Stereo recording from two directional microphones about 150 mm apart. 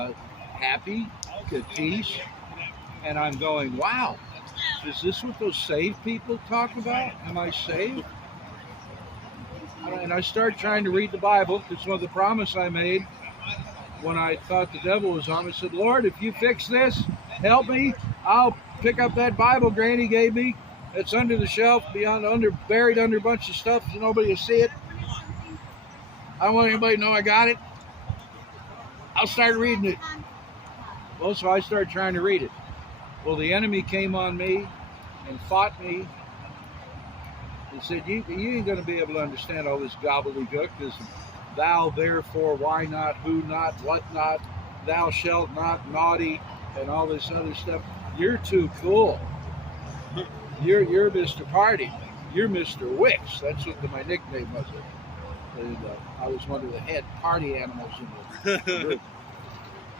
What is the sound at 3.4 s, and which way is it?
Speech, 25° right (ahead or behind).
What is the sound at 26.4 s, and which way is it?
Speech, 25° right (ahead or behind).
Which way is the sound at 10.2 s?
25° right (ahead or behind).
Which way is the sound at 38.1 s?
25° right (ahead or behind).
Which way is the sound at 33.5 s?
25° right (ahead or behind).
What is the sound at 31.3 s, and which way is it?
Speech, 25° right (ahead or behind).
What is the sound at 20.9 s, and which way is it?
Speech, 30° right (ahead or behind).